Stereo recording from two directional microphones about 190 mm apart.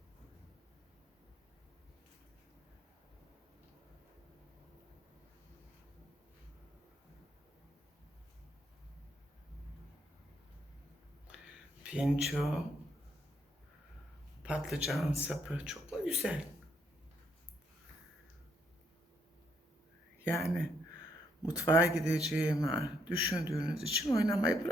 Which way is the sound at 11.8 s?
5° right (ahead or behind).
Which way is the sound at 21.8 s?
15° left (ahead or behind).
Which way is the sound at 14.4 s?
5° right (ahead or behind).